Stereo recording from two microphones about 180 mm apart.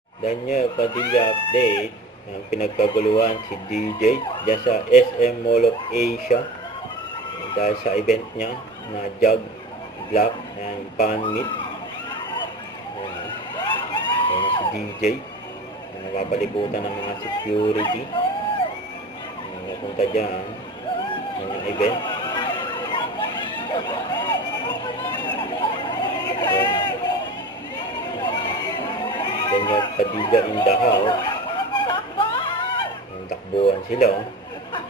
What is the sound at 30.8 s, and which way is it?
Speech, 25° left (ahead or behind).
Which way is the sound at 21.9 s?
25° left (ahead or behind).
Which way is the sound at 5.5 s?
60° left (ahead or behind).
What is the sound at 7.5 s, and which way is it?
Speech, 35° left (ahead or behind).